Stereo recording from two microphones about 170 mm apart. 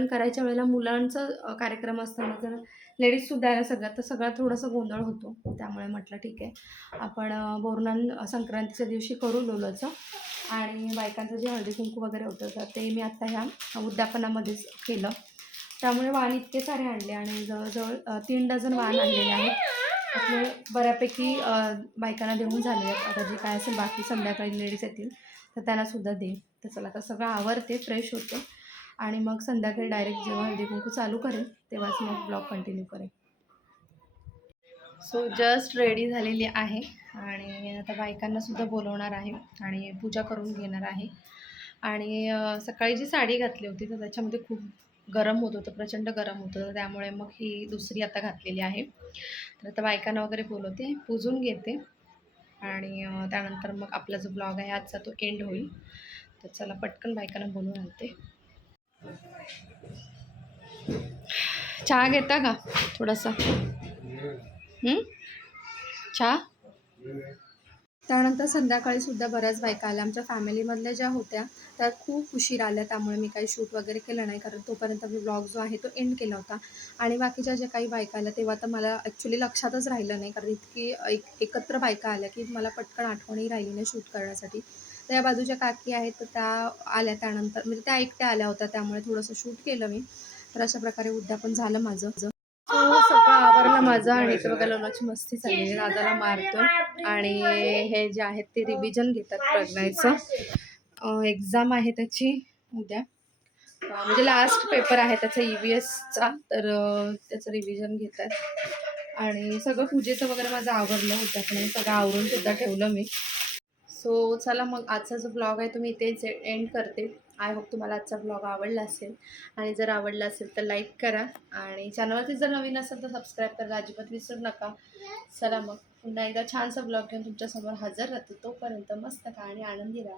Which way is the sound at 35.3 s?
5° right (ahead or behind).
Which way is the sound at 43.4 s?
5° right (ahead or behind).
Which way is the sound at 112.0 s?
5° right (ahead or behind).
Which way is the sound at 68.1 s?
20° left (ahead or behind).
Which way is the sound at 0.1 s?
5° right (ahead or behind).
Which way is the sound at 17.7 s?
15° right (ahead or behind).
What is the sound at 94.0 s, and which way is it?
A woman's voice, centre (ahead or behind).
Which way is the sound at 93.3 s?
10° right (ahead or behind).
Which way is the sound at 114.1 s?
5° right (ahead or behind).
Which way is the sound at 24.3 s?
15° right (ahead or behind).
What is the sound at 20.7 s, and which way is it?
Speech, 5° right (ahead or behind).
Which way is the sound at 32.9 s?
10° right (ahead or behind).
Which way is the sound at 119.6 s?
10° right (ahead or behind).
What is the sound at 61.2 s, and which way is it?
Speech, 5° right (ahead or behind).